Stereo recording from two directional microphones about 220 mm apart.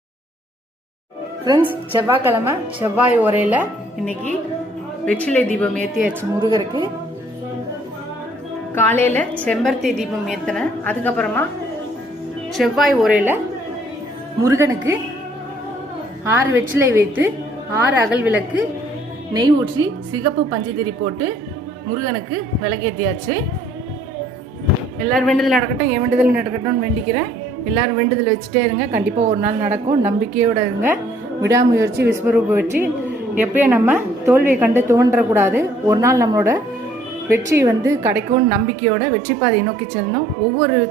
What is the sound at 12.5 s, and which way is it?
A woman's voice, centre (ahead or behind).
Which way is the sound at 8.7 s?
10° left (ahead or behind).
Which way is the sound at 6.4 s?
20° right (ahead or behind).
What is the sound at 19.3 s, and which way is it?
A woman's voice, 20° right (ahead or behind).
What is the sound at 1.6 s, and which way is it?
A woman's voice, 10° right (ahead or behind).